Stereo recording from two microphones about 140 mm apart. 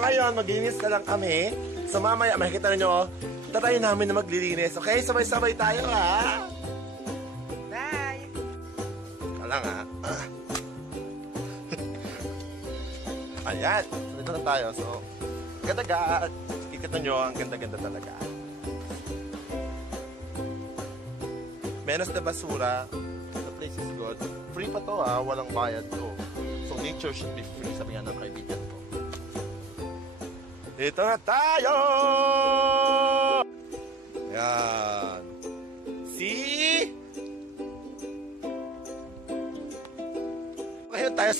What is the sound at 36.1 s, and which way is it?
Music, 45° right (ahead or behind).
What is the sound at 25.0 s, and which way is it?
Speech, 45° right (ahead or behind).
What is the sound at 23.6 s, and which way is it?
Music, 20° right (ahead or behind).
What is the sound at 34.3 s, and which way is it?
Music, 35° right (ahead or behind).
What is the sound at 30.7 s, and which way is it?
A man's voice, 15° right (ahead or behind).